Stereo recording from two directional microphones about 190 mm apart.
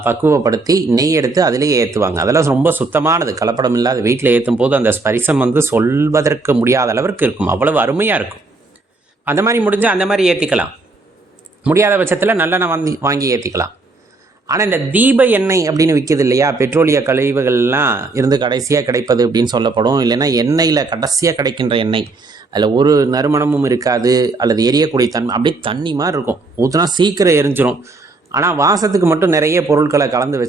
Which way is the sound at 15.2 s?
10° right (ahead or behind).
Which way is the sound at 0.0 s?
15° right (ahead or behind).